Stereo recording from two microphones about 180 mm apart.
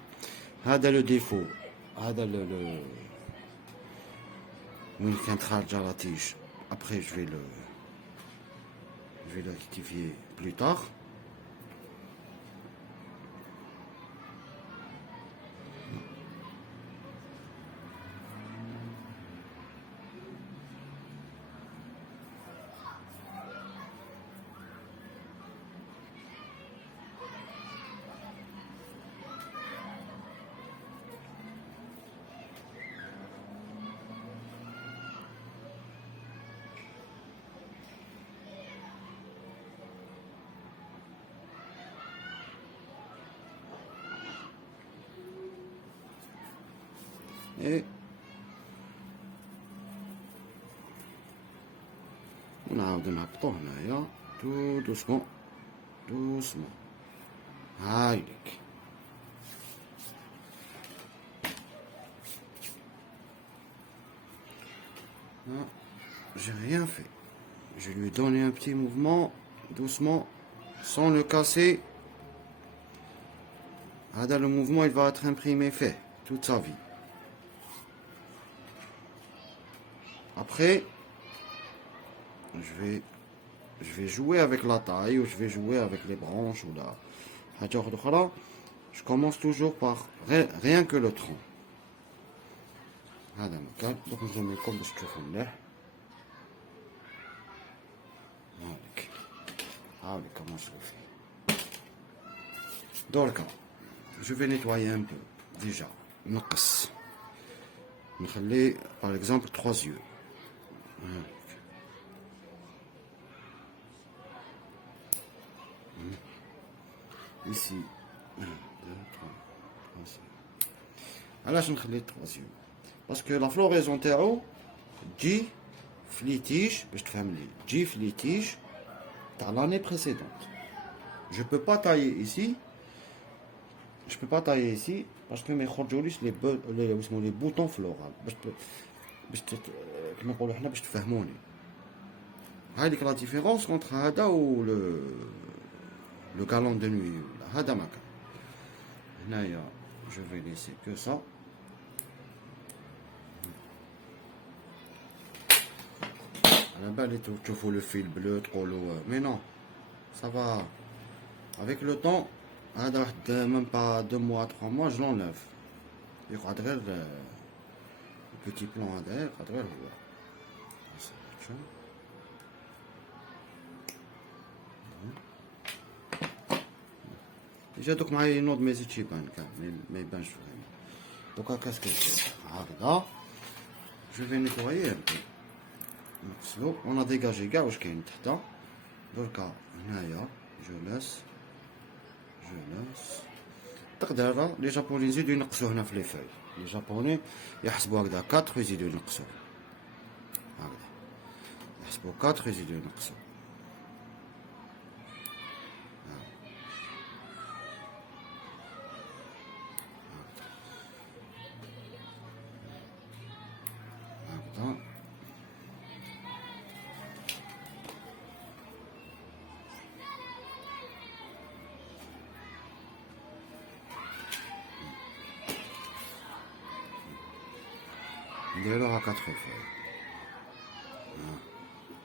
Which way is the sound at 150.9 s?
70° right (ahead or behind).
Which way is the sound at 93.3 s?
60° right (ahead or behind).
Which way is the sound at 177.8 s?
65° right (ahead or behind).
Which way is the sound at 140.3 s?
40° right (ahead or behind).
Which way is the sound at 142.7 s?
75° right (ahead or behind).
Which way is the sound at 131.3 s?
60° right (ahead or behind).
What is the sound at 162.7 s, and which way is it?
Speech, 80° right.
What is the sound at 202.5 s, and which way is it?
Speech, 80° right.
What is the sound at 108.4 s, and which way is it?
A man's voice, 65° right (ahead or behind).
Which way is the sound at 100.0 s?
20° right (ahead or behind).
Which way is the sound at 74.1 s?
60° right (ahead or behind).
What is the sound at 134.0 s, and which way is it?
Speech, 55° right (ahead or behind).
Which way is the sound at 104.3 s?
70° right (ahead or behind).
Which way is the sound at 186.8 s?
60° right (ahead or behind).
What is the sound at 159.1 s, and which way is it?
Speech, 80° right.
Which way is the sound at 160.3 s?
80° right.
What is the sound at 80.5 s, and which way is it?
Speech, 55° right (ahead or behind).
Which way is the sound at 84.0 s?
70° right (ahead or behind).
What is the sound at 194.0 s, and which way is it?
A man's voice, 80° right.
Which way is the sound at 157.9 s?
75° right (ahead or behind).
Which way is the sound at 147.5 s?
65° right (ahead or behind).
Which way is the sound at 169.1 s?
80° right.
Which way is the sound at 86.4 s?
50° right (ahead or behind).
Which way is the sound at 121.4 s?
65° right (ahead or behind).